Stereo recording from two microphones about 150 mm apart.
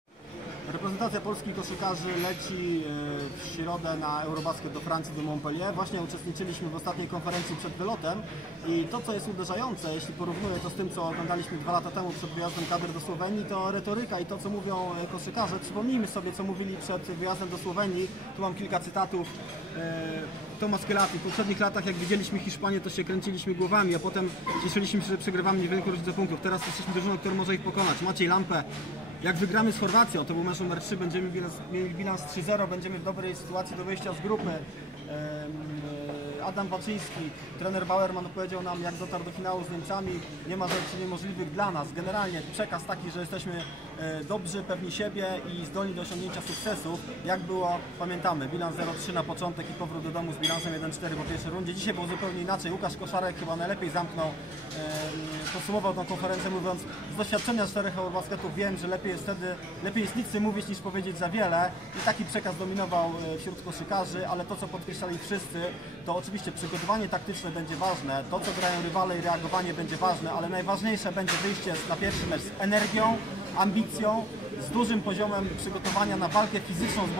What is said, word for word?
Reprezentacja polskich koszykarzy leci w środę na Eurobasket do Francji, do Montpellier. Właśnie uczestniczyliśmy w ostatniej konferencji przed wylotem i to, co jest uderzające, jeśli porównuję to z tym, co oglądaliśmy dwa lata temu przed wyjazdem kadr do Słowenii, to retoryka i to, co mówią koszykarze. Przypomnijmy sobie, co mówili przed wyjazdem do Słowenii. Tu mam kilka cytatów. Tomasz Kelati. W poprzednich latach, jak widzieliśmy Hiszpanię, to się kręciliśmy głowami, a potem cieszyliśmy się, że przegrywamy niewielką różnicę punktów. Teraz jesteśmy drużyną, która może ich pokonać. Maciej Lampę. Jak wygramy z Chorwacją, to był mecz numer trzy, będziemy mieli bilans trzy zero, będziemy w dobrej sytuacji do wyjścia z grupy. Adam Baczyński, trener Bauerman powiedział nam, jak dotarł do finału z Niemcami, nie ma rzeczy niemożliwych dla nas. Generalnie przekaz taki, że jesteśmy dobrzy, pewni siebie i zdolni do osiągnięcia sukcesów. Jak było, pamiętamy, bilans zero trzy na początek i powrót do domu z bilansem jeden cztery po pierwszej rundzie. Dzisiaj było zupełnie inaczej. Łukasz Koszarek chyba najlepiej zamknął, podsumował tę konferencję, mówiąc, z doświadczenia czterech Eurobasketów wiem, że lepiej jest wtedy, lepiej jest nic nie mówić niż powiedzieć za wiele. I taki przekaz dominował wśród koszykarzy, ale to, co podkreślali wszyscy, to oczywiście przygotowanie taktyczne będzie ważne, to, co grają rywale i reagowanie będzie ważne, ale najważniejsze będzie wyjście na pierwszy mecz z energią, ambicją, z dużym poziomem przygotowania na walkę fizyczną z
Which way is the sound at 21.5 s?
85° left.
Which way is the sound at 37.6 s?
35° left (ahead or behind).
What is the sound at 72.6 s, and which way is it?
Speech, 30° left (ahead or behind).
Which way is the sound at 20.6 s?
75° left (ahead or behind).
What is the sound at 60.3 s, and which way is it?
A man's voice, 30° left (ahead or behind).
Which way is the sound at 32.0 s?
50° left (ahead or behind).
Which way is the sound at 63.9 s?
25° left (ahead or behind).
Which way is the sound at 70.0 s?
25° left (ahead or behind).